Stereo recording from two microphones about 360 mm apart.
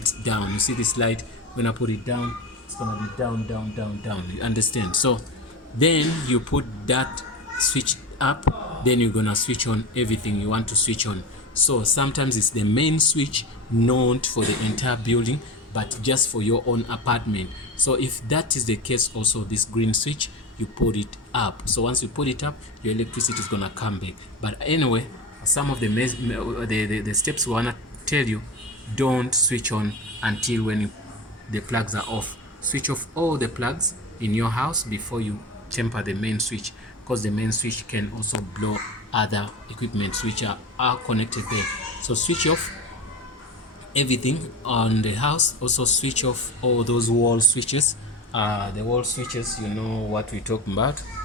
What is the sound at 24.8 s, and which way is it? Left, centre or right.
Speech, left.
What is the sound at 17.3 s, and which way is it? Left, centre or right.
Speech, centre.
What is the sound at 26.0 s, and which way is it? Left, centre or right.
Speech, centre.